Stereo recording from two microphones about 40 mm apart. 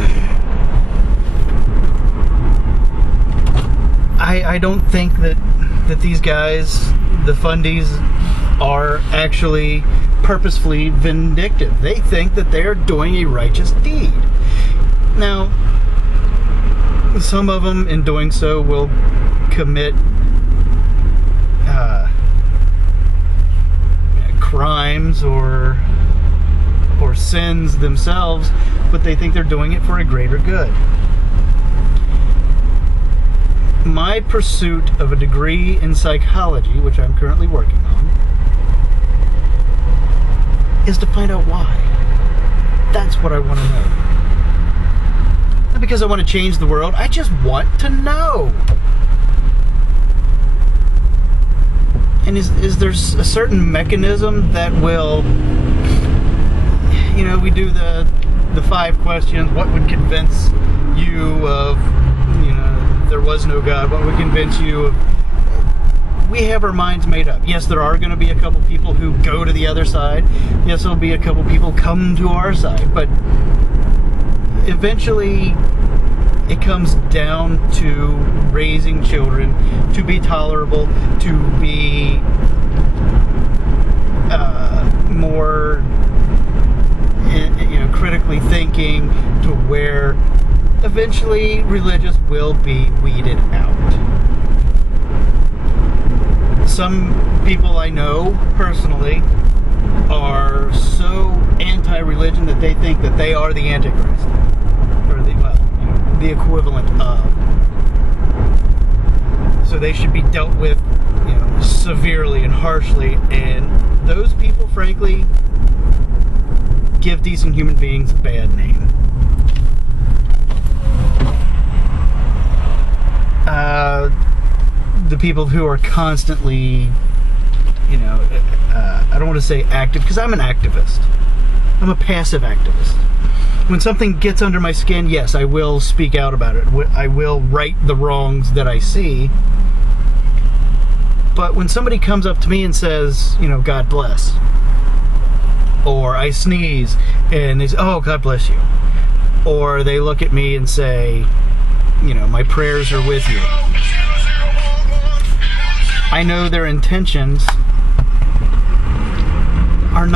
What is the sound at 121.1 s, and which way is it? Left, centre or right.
Vehicle, left.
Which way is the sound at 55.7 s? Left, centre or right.
Centre.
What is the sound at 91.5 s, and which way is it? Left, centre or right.
Speech, centre.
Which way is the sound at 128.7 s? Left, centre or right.
Centre.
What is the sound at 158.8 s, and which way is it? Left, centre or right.
Vehicle, centre.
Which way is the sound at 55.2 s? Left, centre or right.
Centre.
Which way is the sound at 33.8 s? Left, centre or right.
Centre.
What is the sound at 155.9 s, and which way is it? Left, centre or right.
Speech, centre.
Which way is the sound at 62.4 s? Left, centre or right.
Centre.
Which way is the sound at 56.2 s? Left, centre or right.
Centre.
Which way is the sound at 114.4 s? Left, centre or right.
Centre.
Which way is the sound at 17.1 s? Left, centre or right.
Centre.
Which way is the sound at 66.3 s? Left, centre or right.
Centre.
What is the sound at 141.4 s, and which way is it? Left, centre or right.
Speech, centre.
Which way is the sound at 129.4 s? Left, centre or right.
Centre.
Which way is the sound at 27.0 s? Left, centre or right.
Centre.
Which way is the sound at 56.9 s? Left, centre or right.
Centre.